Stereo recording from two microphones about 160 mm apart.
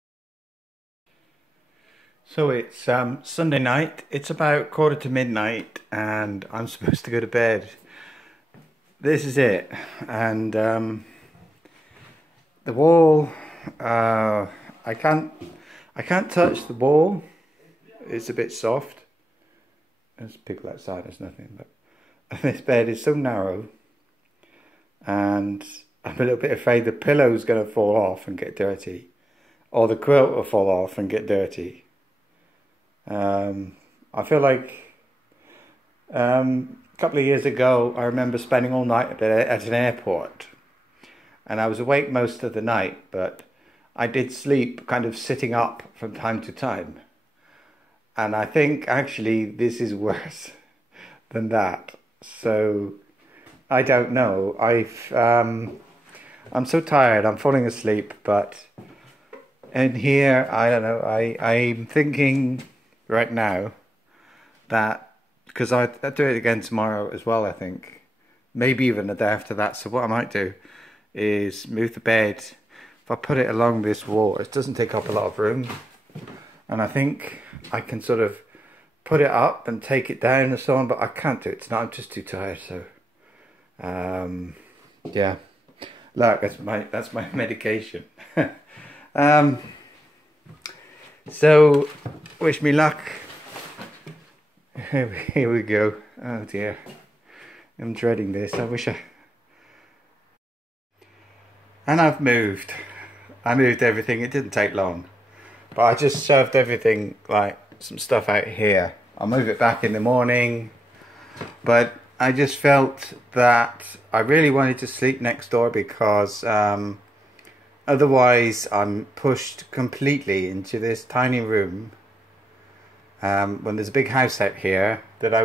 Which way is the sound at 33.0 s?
10° right (ahead or behind).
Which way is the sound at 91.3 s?
5° left (ahead or behind).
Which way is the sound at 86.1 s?
15° right (ahead or behind).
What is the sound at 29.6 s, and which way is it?
Speech, 5° left (ahead or behind).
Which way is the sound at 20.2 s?
10° right (ahead or behind).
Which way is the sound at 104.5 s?
5° right (ahead or behind).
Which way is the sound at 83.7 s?
5° right (ahead or behind).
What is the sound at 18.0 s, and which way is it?
Speech, centre (ahead or behind).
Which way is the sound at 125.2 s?
25° right (ahead or behind).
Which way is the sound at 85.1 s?
30° right (ahead or behind).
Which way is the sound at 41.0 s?
Centre (ahead or behind).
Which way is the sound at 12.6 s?
20° left (ahead or behind).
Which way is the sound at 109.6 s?
5° right (ahead or behind).